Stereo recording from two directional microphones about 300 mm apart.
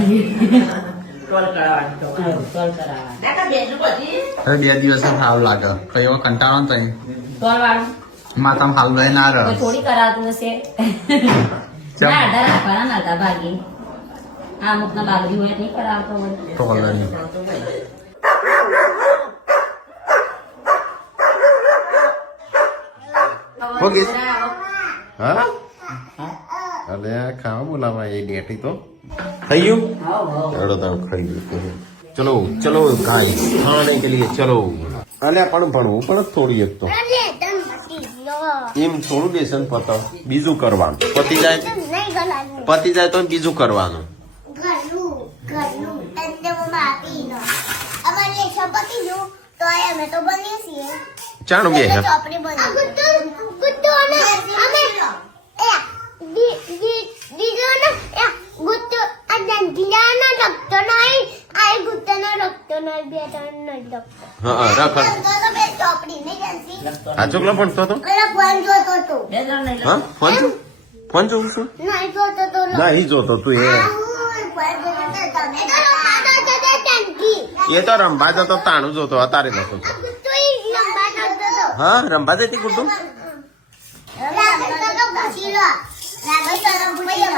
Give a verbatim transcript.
હવે બે દિવસ ભાવ લાગે કઈ એવો કંટાળો તો માતા હાલ લઈ ના રહ્યો થોડી કરાતું હશે ભાગી આ અમુક ના બાગડી હોય નહીં કરાવતો હોય ઓકે હા અલે ખાવા બોલાવા એ ડેટી તો થઈ ગયું એડો તો ખાઈ ગયું ચલો ચલો ગાય ખાने के लिए चलो અલે પણ ભણવું પણ થોડી એક તો એમ થોડું બેસન પતો બીજું કરવાનું પતી જાય પતી જાય તો બીજું કરવાનું ચાણું બે હા ચોકલા પણ તો ફોન ફોન જોઉં છું ના ઈ જોતો તું એ એ તો રંભા જતો તાણું જોતો અત્યારે નતો હા રંભા જતી કુટુંબ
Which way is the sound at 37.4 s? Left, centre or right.
Centre.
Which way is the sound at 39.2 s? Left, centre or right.
Centre.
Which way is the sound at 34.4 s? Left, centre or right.
Centre.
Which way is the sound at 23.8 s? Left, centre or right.
Centre.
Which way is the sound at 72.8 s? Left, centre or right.
Centre.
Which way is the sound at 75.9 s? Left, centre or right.
Centre.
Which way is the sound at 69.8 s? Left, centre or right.
Centre.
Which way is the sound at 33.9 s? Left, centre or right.
Centre.